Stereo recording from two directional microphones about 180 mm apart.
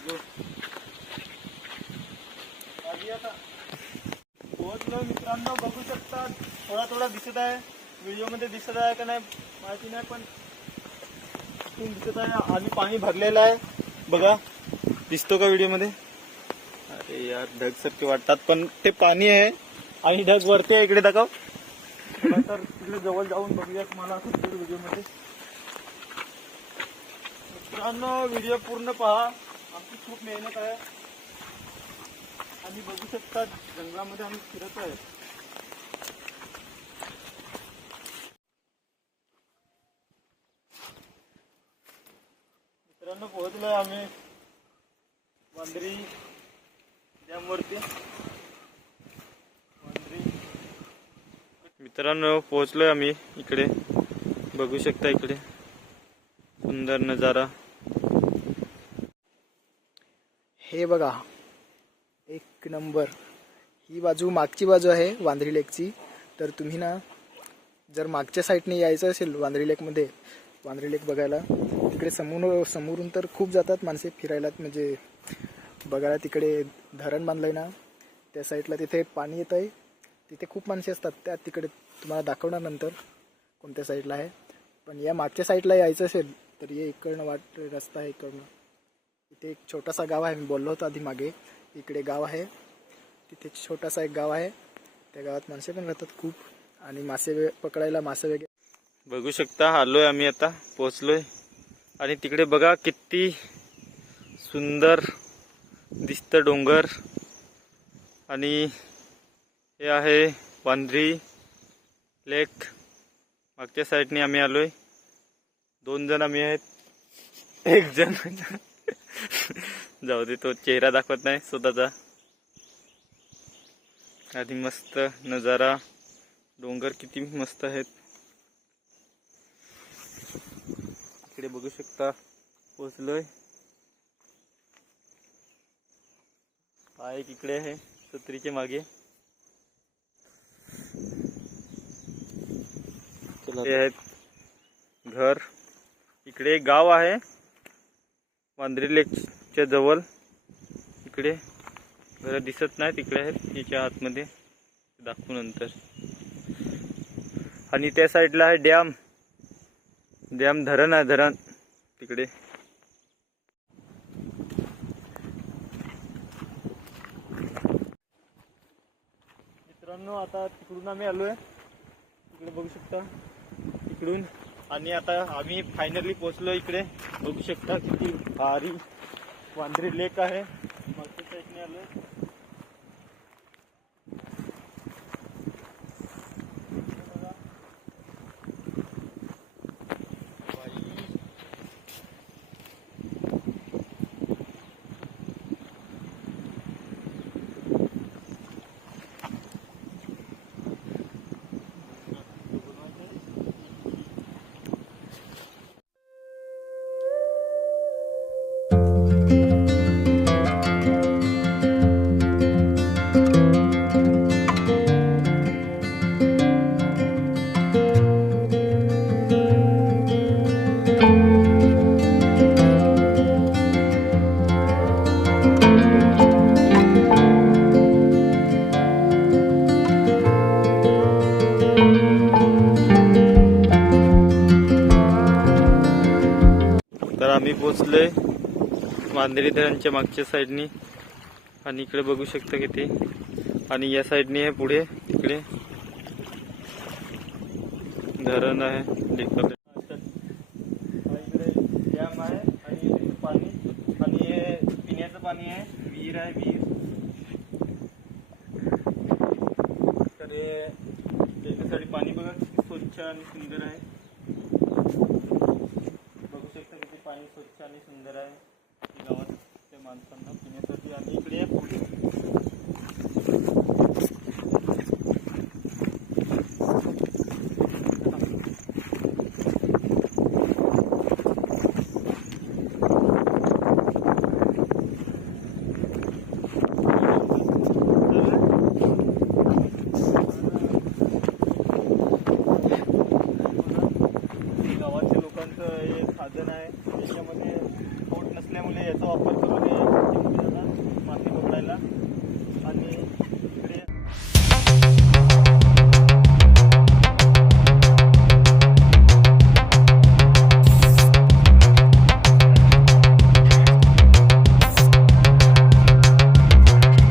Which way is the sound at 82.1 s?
5° left (ahead or behind).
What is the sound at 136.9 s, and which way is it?
Speech, centre (ahead or behind).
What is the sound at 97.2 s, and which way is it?
Speech, 10° right (ahead or behind).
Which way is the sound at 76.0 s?
15° right (ahead or behind).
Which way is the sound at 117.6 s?
15° right (ahead or behind).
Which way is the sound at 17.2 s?
5° right (ahead or behind).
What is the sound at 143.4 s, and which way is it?
Cricket, 25° right (ahead or behind).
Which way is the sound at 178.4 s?
25° left (ahead or behind).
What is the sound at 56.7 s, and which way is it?
Speech, centre (ahead or behind).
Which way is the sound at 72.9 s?
5° left (ahead or behind).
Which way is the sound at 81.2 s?
5° right (ahead or behind).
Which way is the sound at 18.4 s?
55° right (ahead or behind).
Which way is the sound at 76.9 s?
10° left (ahead or behind).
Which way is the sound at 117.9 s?
5° right (ahead or behind).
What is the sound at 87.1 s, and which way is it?
Speech, 40° left (ahead or behind).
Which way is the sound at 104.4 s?
5° right (ahead or behind).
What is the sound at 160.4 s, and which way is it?
Speech, 15° right (ahead or behind).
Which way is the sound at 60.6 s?
Centre (ahead or behind).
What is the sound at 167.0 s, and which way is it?
Walk, 5° left (ahead or behind).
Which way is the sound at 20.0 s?
40° right (ahead or behind).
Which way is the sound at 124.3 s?
Centre (ahead or behind).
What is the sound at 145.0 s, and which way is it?
Speech, 15° right (ahead or behind).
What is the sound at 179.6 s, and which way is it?
Speech, 15° left (ahead or behind).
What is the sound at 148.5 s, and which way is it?
Speech, 15° right (ahead or behind).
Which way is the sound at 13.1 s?
20° right (ahead or behind).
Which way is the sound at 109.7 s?
5° right (ahead or behind).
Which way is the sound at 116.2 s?
15° right (ahead or behind).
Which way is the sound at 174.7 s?
20° right (ahead or behind).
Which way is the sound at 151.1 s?
Centre (ahead or behind).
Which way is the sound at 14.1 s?
40° right (ahead or behind).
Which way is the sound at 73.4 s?
10° right (ahead or behind).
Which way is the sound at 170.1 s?
15° right (ahead or behind).